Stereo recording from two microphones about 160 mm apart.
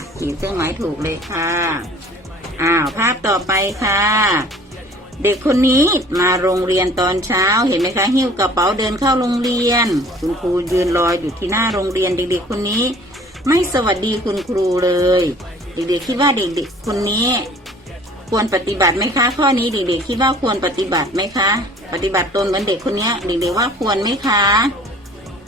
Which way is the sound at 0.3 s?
15° right (ahead or behind).